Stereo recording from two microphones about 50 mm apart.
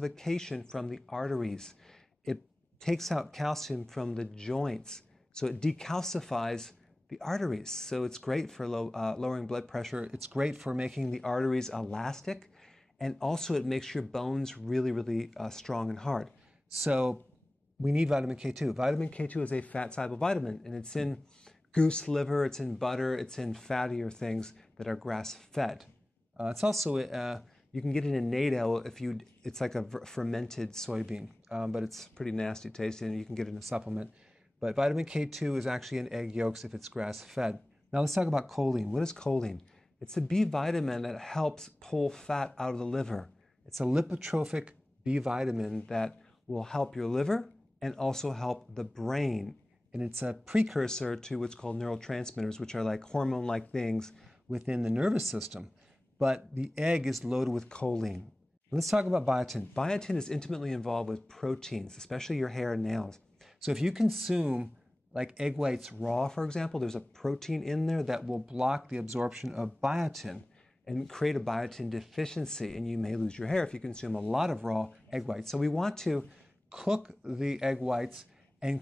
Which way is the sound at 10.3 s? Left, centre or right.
Centre.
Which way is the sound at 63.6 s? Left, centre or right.
Centre.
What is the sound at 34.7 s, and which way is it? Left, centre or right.
Speech, centre.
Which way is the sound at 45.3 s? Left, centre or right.
Centre.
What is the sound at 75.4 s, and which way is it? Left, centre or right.
Speech, centre.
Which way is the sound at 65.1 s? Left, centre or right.
Centre.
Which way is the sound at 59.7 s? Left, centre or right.
Centre.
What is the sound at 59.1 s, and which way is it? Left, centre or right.
Speech, centre.